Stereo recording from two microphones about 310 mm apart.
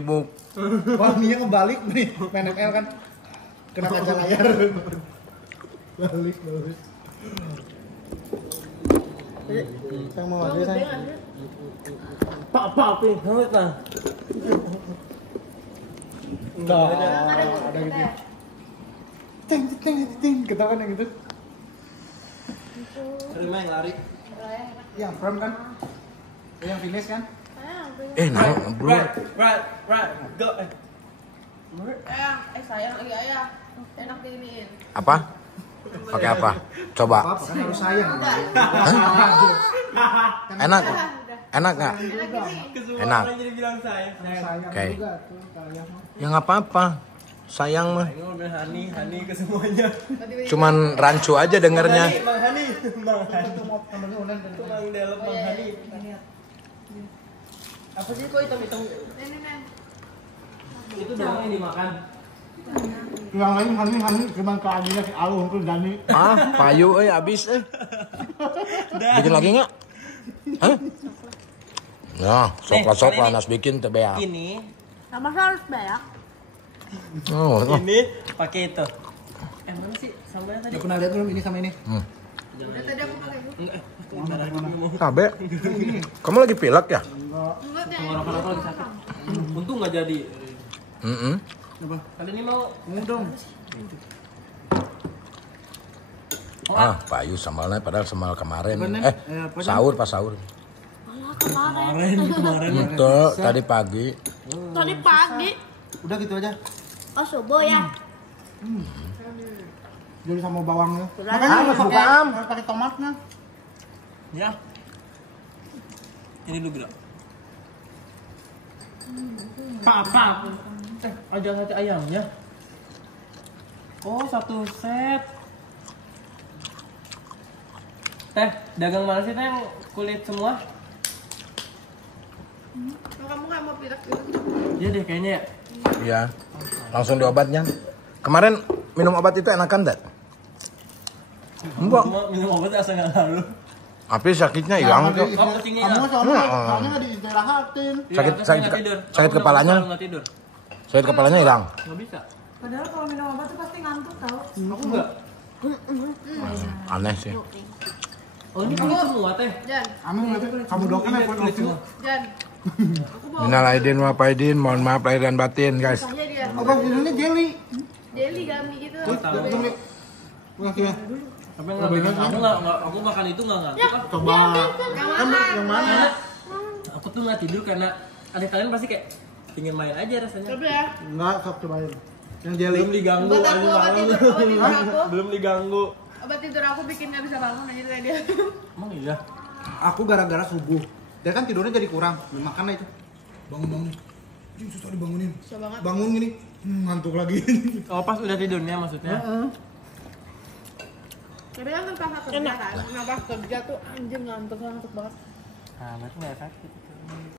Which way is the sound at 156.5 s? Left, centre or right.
Centre.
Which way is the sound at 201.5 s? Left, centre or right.
Centre.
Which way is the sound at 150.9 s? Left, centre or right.
Centre.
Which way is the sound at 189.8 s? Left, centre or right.
Left.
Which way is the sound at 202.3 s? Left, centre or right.
Left.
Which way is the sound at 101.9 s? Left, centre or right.
Right.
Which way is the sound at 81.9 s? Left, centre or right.
Centre.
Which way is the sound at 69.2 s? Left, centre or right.
Left.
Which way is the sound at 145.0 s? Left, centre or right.
Centre.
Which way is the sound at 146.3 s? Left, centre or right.
Centre.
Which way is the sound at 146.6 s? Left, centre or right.
Centre.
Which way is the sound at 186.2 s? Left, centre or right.
Left.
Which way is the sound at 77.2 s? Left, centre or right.
Centre.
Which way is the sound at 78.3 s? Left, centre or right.
Right.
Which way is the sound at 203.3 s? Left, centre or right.
Centre.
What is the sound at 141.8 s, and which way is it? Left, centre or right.
A man's voice, centre.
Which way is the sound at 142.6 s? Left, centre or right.
Right.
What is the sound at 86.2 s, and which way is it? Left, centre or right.
Speech, centre.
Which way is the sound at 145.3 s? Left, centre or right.
Right.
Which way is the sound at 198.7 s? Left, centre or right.
Centre.